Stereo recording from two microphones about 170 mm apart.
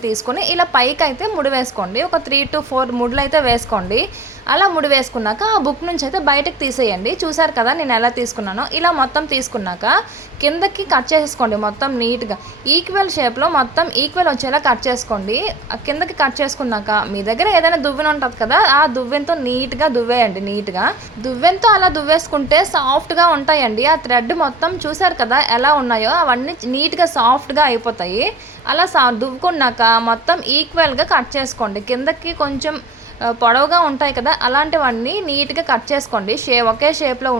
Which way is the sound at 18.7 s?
15° right (ahead or behind).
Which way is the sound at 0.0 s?
15° right (ahead or behind).